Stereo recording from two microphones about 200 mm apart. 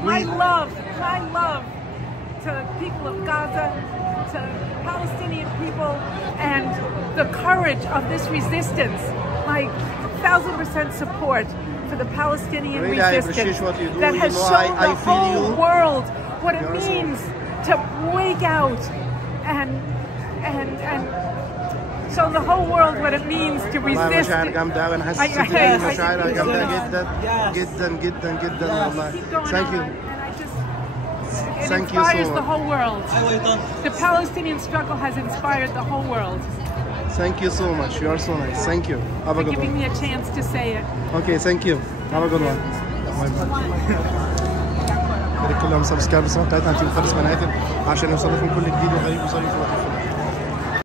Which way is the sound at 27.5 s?
15° right (ahead or behind).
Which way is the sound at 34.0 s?
Centre (ahead or behind).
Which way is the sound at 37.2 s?
5° right (ahead or behind).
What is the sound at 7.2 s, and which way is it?
Speech, 5° right (ahead or behind).